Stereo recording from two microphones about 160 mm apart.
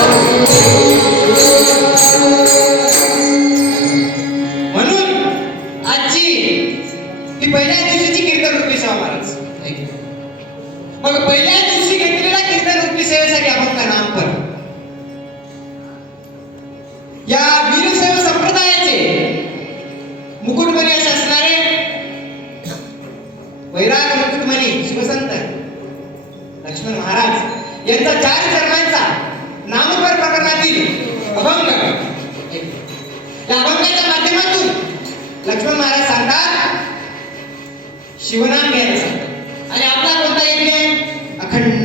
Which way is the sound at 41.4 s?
60° left (ahead or behind).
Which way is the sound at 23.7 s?
60° left (ahead or behind).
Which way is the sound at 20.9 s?
60° left (ahead or behind).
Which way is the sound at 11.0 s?
60° left (ahead or behind).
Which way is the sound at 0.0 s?
60° left (ahead or behind).